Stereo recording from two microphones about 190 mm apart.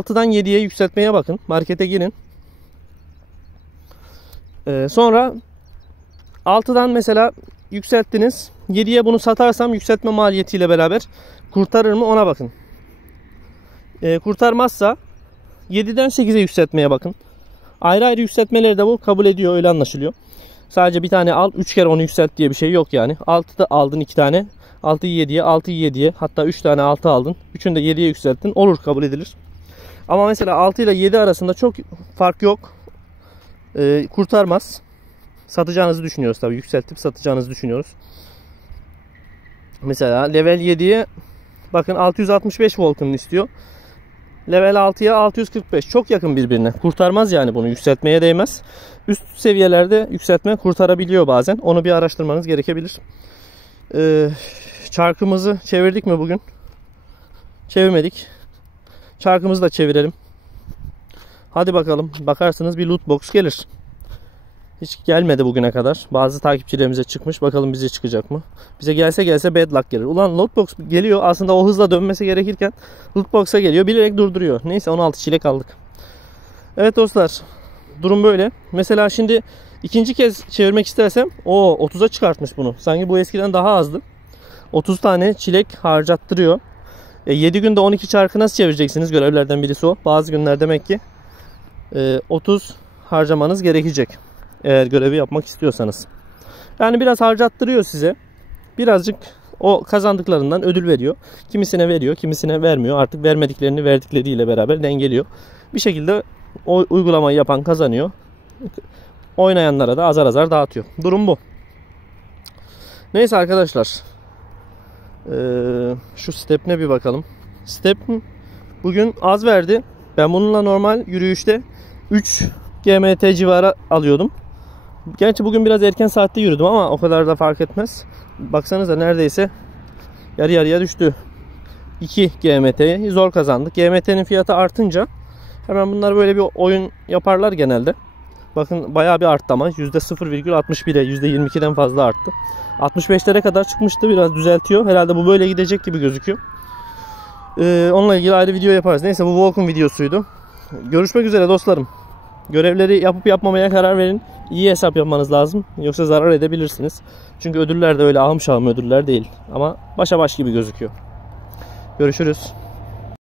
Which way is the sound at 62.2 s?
10° right (ahead or behind).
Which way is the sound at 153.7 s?
30° left (ahead or behind).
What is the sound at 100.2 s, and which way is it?
Speech, 10° right (ahead or behind).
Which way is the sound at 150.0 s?
10° right (ahead or behind).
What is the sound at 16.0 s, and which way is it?
Speech, 25° right (ahead or behind).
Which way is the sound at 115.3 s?
10° right (ahead or behind).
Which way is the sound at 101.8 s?
10° left (ahead or behind).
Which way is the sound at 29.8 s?
Centre (ahead or behind).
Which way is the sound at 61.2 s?
15° right (ahead or behind).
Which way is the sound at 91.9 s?
20° right (ahead or behind).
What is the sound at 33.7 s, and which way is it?
Speech, 10° right (ahead or behind).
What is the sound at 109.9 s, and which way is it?
Speech, 20° left (ahead or behind).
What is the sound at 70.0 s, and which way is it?
Speech, 15° right (ahead or behind).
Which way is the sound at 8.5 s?
5° left (ahead or behind).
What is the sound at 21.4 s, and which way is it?
Speech, 20° left (ahead or behind).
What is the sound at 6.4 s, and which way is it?
Speech, 5° right (ahead or behind).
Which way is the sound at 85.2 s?
15° right (ahead or behind).